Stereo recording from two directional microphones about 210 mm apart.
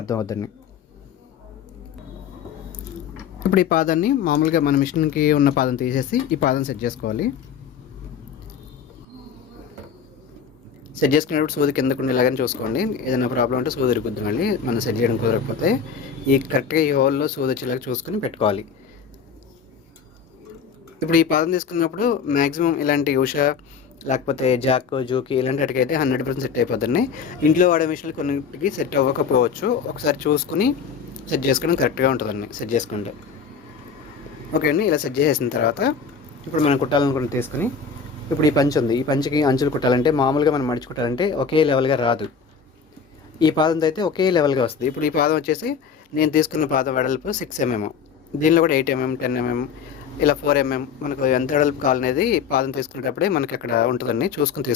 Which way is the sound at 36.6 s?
25° left (ahead or behind).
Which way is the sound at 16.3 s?
40° left (ahead or behind).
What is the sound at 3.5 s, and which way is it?
Speech, 40° left (ahead or behind).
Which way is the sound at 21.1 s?
40° left (ahead or behind).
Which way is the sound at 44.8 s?
45° left (ahead or behind).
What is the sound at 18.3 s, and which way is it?
Speech, 25° left (ahead or behind).